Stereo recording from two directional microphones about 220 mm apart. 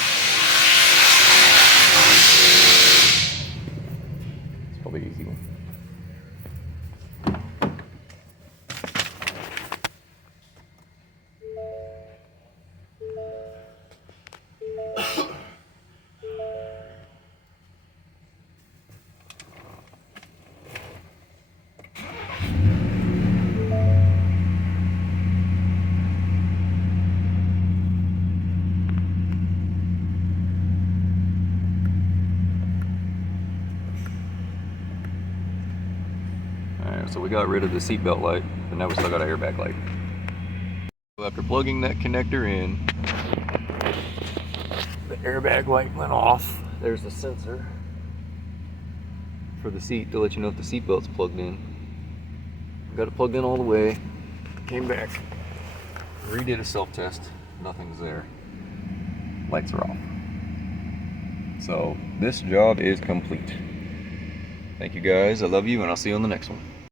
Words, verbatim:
It's probably an easy one. So we got rid of the seatbelt light, but now we still got an airbag light. So after plugging that connector in, the airbag light went off. There's the sensor for the seat to let you know if the seatbelt's plugged in. Got it plugged in all the way. Came back, redid a self-test. Nothing's there. Lights are off. So this job is complete. Thank you guys. I love you, and I'll see you on the next one.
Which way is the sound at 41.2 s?
Centre (ahead or behind).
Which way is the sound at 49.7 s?
10° right (ahead or behind).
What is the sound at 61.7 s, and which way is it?
Speech, 10° left (ahead or behind).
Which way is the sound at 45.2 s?
15° right (ahead or behind).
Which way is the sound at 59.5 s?
10° left (ahead or behind).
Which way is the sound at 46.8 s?
5° right (ahead or behind).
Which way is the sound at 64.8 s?
Centre (ahead or behind).